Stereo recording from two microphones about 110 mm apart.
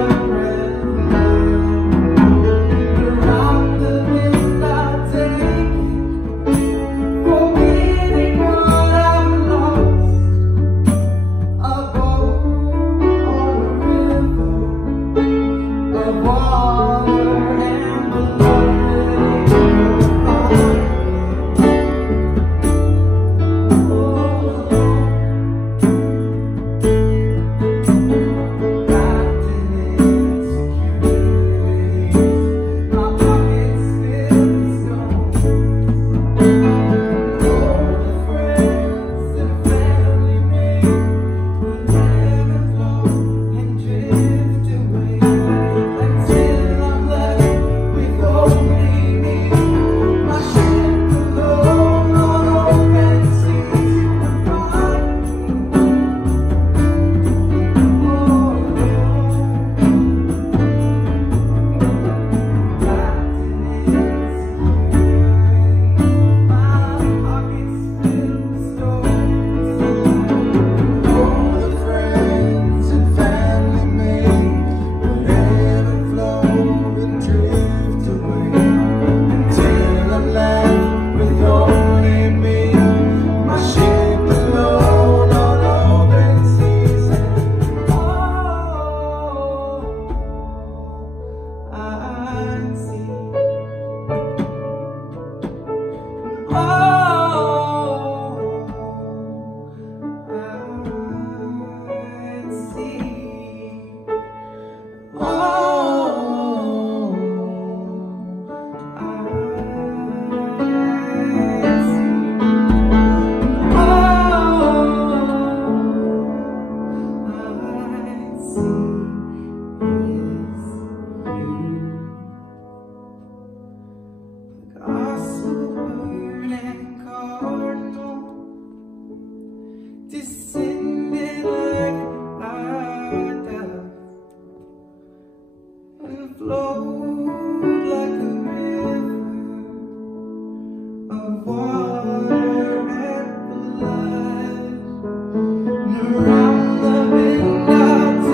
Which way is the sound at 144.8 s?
5° left (ahead or behind).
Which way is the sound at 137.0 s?
30° left (ahead or behind).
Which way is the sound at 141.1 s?
25° right (ahead or behind).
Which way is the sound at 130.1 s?
Centre (ahead or behind).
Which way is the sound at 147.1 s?
Centre (ahead or behind).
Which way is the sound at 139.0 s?
Centre (ahead or behind).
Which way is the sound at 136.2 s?
25° right (ahead or behind).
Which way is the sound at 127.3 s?
5° right (ahead or behind).